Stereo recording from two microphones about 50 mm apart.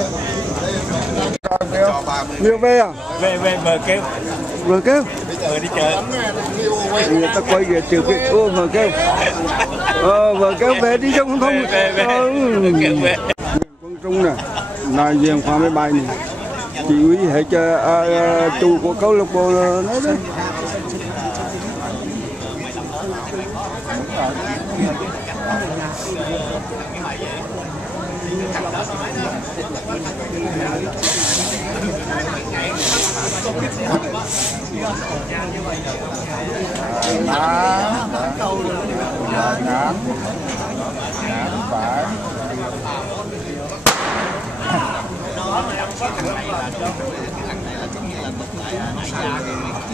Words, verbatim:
Liêu về à? Về về vừa kêu. Vừa kêu? Vừa đi chợ. Người ta quay về trừ cái ô vừa kêu. Ờ vừa kêu về đi trong không. Về về. Về. Quân Trung nè, đại diện khoa máy bay này. Chỉ huy hệ cho chủ của câu lạc bộ nói đấy. Đó,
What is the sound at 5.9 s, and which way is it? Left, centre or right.
Speech, right.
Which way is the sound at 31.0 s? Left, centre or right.
Right.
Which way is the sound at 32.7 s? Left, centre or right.
Centre.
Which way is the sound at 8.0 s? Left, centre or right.
Right.